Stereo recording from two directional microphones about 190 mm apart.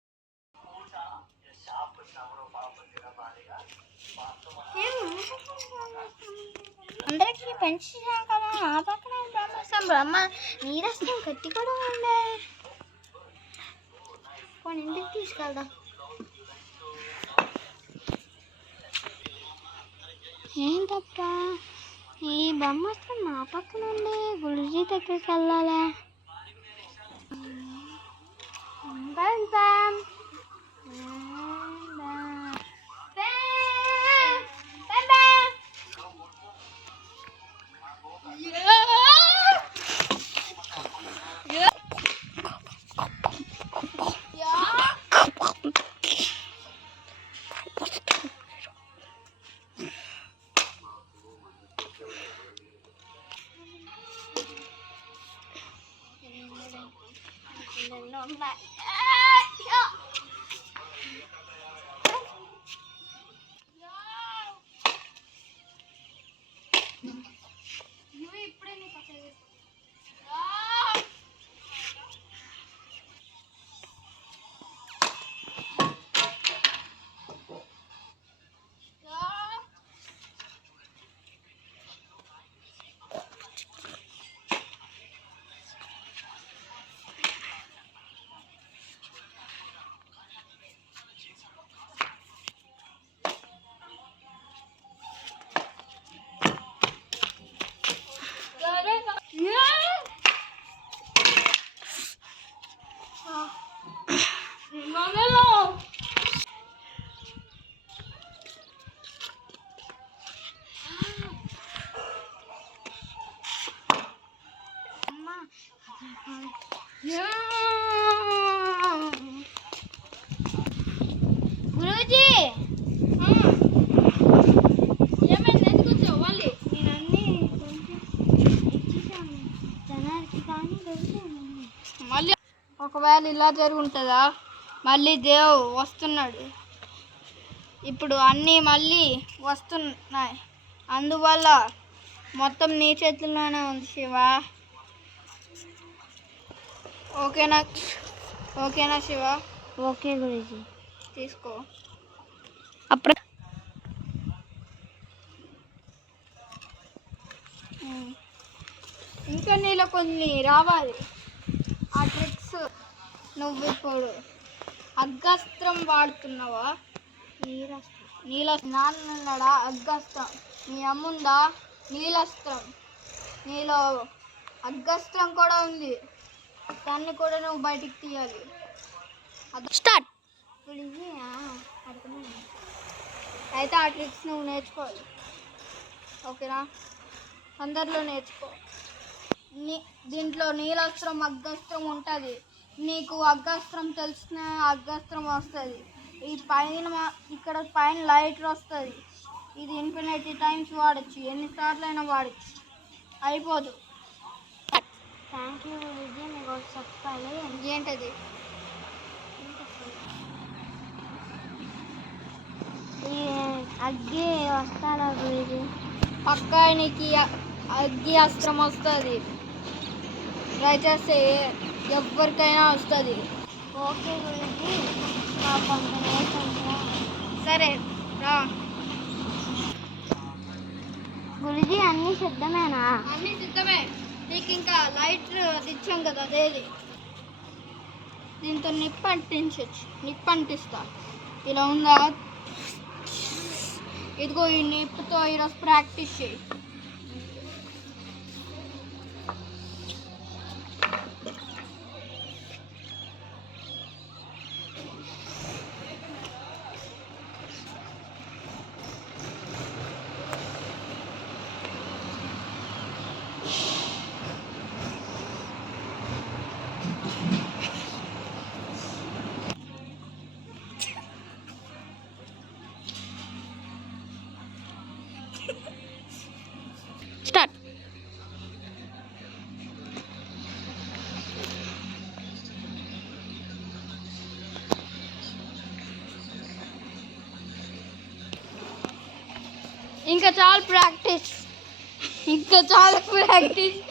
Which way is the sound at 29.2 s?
5° left (ahead or behind).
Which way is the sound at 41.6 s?
10° right (ahead or behind).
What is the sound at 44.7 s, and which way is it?
Wail, 5° right (ahead or behind).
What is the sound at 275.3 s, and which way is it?
Music, 35° left (ahead or behind).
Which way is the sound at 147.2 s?
5° left (ahead or behind).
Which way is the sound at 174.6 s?
20° left (ahead or behind).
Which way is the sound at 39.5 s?
5° left (ahead or behind).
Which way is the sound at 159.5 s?
30° left (ahead or behind).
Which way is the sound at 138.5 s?
25° left (ahead or behind).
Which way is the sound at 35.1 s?
Centre (ahead or behind).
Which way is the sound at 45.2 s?
5° right (ahead or behind).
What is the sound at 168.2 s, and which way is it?
A woman's voice, 25° left (ahead or behind).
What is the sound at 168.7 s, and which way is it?
Speech, 15° left (ahead or behind).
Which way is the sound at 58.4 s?
Centre (ahead or behind).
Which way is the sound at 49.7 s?
5° right (ahead or behind).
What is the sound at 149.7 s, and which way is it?
Speech, 10° right (ahead or behind).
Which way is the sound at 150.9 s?
10° left (ahead or behind).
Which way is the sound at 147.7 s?
10° right (ahead or behind).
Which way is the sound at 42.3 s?
10° right (ahead or behind).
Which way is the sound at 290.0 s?
20° left (ahead or behind).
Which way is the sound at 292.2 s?
30° left (ahead or behind).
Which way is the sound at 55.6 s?
5° left (ahead or behind).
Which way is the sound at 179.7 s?
5° right (ahead or behind).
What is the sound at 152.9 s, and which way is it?
Speech, centre (ahead or behind).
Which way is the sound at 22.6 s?
5° right (ahead or behind).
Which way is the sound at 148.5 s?
10° left (ahead or behind).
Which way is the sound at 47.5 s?
10° right (ahead or behind).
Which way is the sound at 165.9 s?
35° left (ahead or behind).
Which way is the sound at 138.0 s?
10° left (ahead or behind).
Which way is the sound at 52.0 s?
5° right (ahead or behind).